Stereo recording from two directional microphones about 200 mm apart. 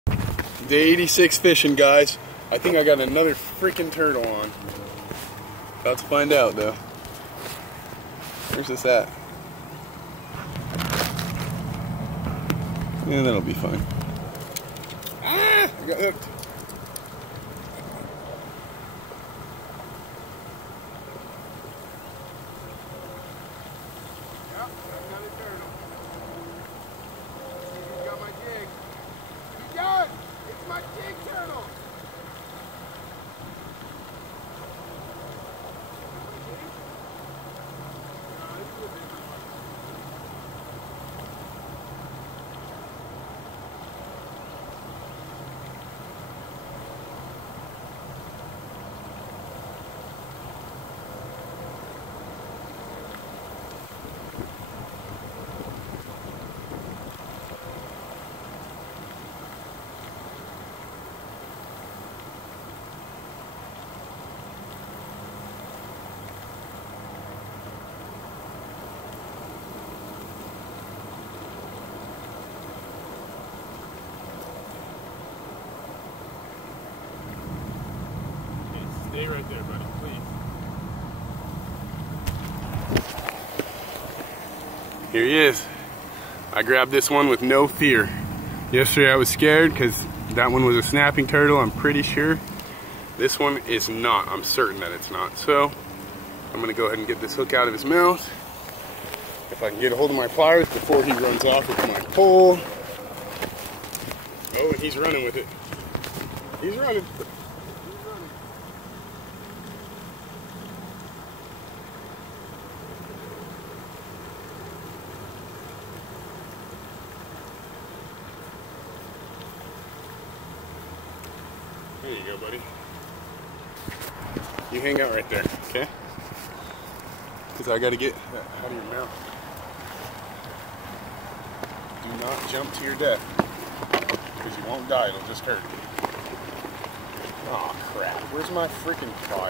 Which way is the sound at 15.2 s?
35° left (ahead or behind).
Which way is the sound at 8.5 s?
35° left (ahead or behind).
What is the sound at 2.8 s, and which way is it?
Speech, 30° left (ahead or behind).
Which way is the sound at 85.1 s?
5° right (ahead or behind).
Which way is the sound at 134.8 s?
20° left (ahead or behind).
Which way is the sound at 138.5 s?
25° left (ahead or behind).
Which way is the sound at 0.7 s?
35° left (ahead or behind).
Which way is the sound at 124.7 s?
50° left (ahead or behind).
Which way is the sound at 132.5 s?
20° left (ahead or behind).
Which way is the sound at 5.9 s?
35° left (ahead or behind).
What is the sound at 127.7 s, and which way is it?
Speech, 35° left (ahead or behind).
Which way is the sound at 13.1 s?
30° left (ahead or behind).